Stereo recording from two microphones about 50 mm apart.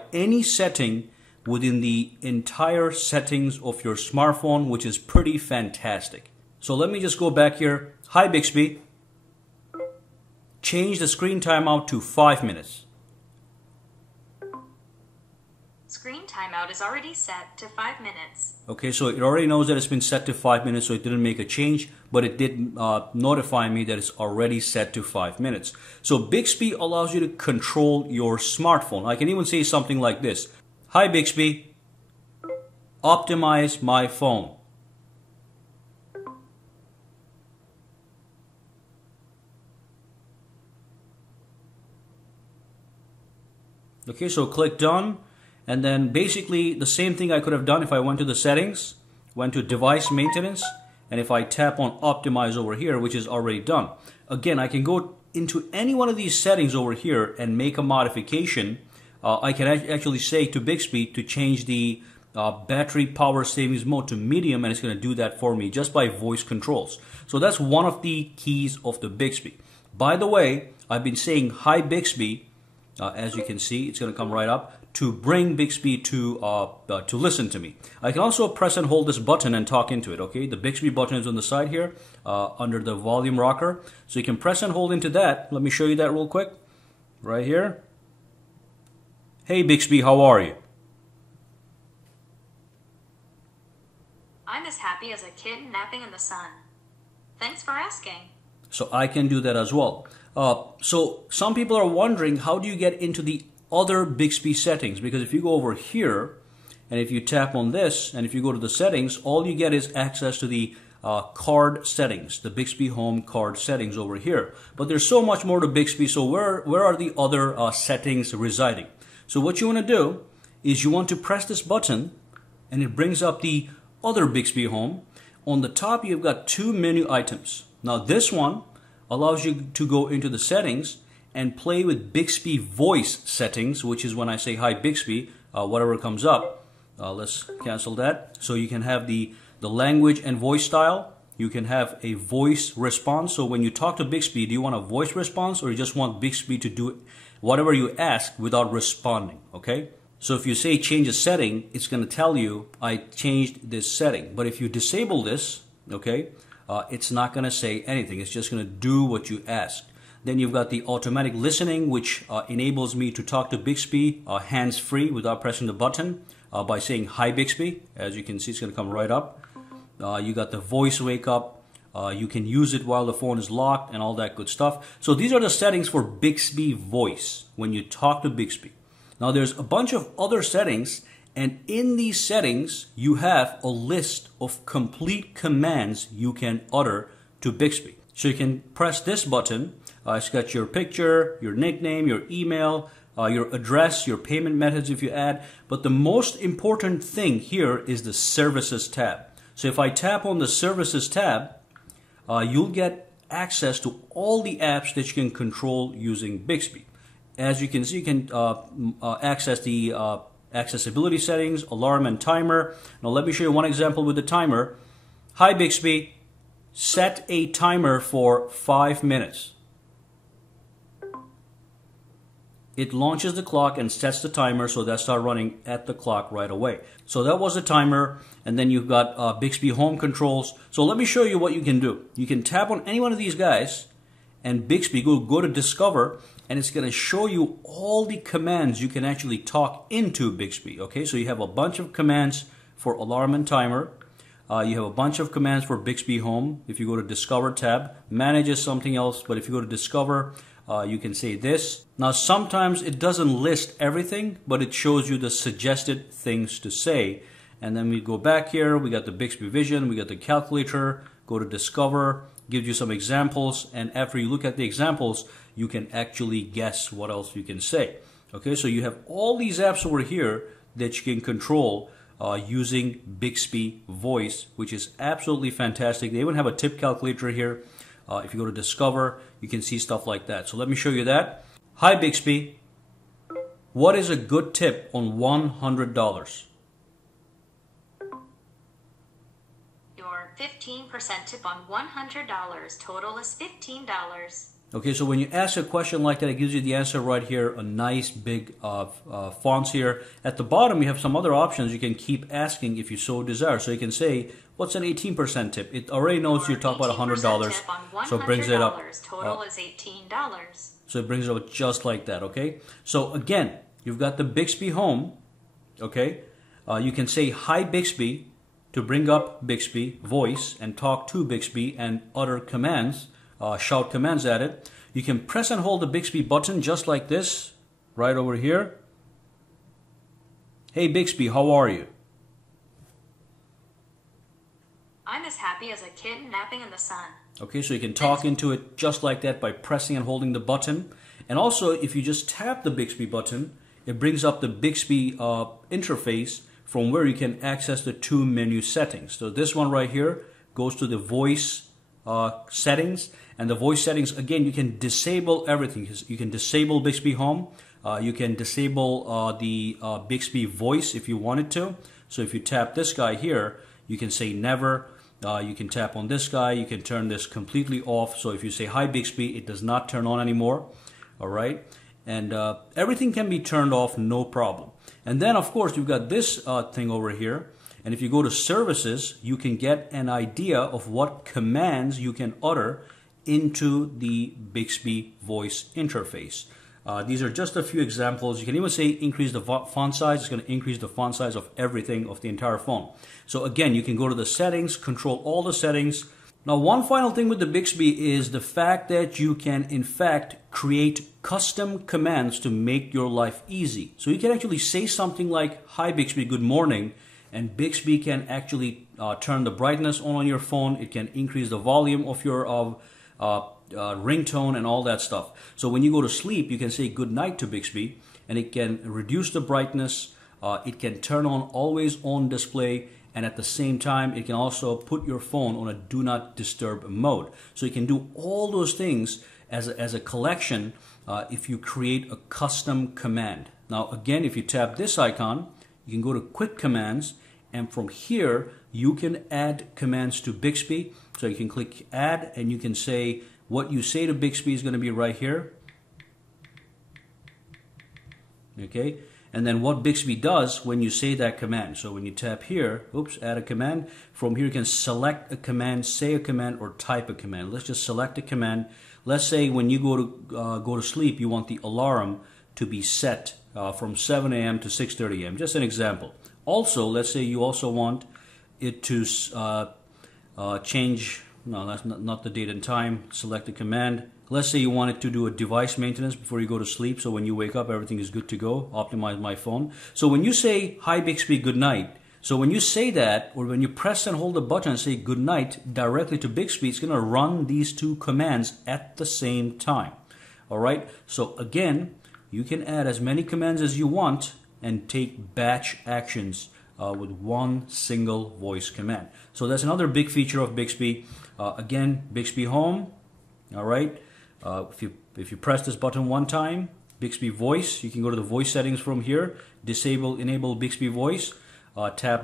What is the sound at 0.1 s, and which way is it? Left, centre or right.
Speech, centre.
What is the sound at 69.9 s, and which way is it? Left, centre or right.
A man's voice, centre.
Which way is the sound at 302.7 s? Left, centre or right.
Centre.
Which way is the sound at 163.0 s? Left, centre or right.
Centre.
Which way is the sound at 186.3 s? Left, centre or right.
Centre.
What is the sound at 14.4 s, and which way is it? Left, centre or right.
Music, centre.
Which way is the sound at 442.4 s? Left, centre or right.
Centre.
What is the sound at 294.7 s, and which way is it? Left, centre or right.
Speech, centre.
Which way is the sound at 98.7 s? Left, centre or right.
Centre.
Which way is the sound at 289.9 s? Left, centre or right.
Centre.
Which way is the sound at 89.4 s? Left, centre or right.
Centre.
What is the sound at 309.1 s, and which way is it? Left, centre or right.
A woman's voice, centre.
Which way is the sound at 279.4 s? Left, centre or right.
Centre.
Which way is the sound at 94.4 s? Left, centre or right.
Centre.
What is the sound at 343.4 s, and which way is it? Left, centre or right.
Speech, centre.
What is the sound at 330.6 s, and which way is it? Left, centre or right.
Speech, centre.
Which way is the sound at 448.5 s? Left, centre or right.
Centre.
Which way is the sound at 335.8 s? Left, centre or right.
Centre.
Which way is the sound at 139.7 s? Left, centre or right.
Centre.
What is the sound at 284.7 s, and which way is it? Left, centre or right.
Speech, centre.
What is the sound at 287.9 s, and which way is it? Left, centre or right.
Music, centre.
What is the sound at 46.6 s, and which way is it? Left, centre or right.
A man's voice, centre.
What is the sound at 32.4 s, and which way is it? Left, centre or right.
Music, centre.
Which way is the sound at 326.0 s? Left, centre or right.
Centre.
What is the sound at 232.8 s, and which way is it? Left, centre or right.
Speech, centre.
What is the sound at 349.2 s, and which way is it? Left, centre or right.
Speech, centre.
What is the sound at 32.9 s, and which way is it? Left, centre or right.
Speech, centre.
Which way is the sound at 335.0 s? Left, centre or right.
Centre.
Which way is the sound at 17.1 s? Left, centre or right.
Centre.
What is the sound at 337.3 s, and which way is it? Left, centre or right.
Speech, centre.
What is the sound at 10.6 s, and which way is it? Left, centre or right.
Speech, centre.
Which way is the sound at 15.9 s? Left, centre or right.
Centre.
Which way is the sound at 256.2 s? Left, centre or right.
Centre.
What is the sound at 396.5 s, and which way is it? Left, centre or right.
Speech, centre.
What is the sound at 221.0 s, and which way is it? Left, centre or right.
Telephone dialing, centre.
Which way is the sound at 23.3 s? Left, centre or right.
Centre.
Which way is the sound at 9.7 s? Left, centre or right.
Centre.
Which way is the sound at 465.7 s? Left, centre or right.
Centre.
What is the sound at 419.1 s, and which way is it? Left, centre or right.
Speech, centre.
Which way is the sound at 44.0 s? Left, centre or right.
Centre.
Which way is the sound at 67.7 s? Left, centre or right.
Centre.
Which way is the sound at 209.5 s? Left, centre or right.
Centre.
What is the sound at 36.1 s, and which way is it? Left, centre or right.
Music, centre.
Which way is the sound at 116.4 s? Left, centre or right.
Centre.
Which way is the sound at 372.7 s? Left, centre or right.
Centre.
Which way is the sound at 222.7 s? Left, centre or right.
Centre.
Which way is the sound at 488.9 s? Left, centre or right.
Centre.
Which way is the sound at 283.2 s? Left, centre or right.
Centre.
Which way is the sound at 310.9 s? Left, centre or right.
Centre.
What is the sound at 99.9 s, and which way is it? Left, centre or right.
Speech, centre.